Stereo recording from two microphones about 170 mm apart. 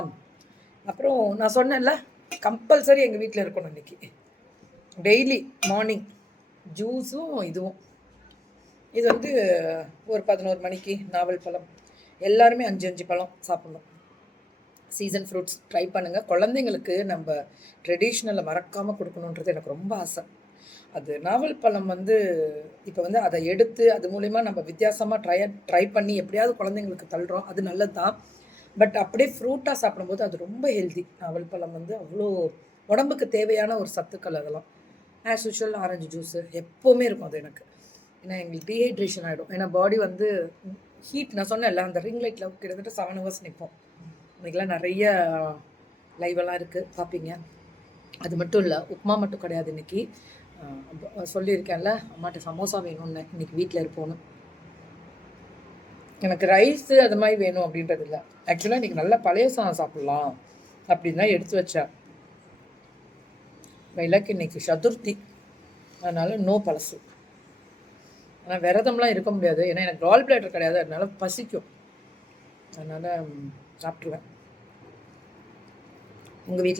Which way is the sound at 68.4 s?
5° right (ahead or behind).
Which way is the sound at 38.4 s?
10° right (ahead or behind).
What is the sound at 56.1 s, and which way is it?
A woman's voice, 10° right (ahead or behind).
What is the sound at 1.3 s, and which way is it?
Speech, 15° right (ahead or behind).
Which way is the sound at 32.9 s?
10° right (ahead or behind).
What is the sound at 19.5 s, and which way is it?
Speech, 10° right (ahead or behind).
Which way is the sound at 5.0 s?
15° right (ahead or behind).